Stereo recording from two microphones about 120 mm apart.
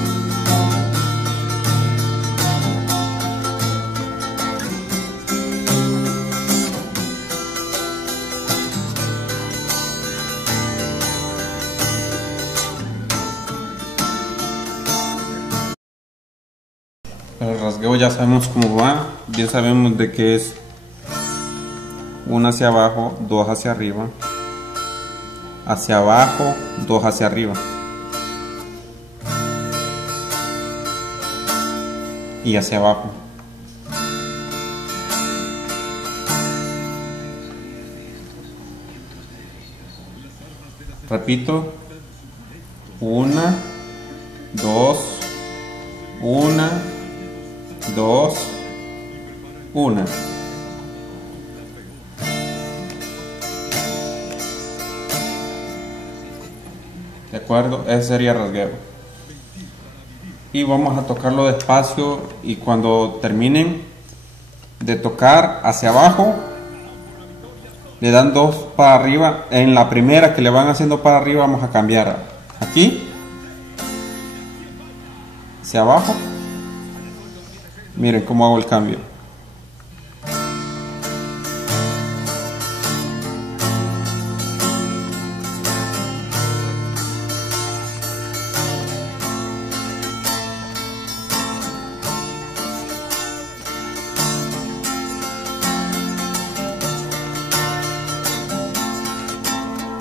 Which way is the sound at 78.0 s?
25° right (ahead or behind).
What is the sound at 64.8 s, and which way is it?
A man's voice, 20° right (ahead or behind).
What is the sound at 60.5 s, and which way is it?
Speech, 5° right (ahead or behind).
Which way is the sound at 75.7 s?
25° right (ahead or behind).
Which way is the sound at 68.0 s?
25° right (ahead or behind).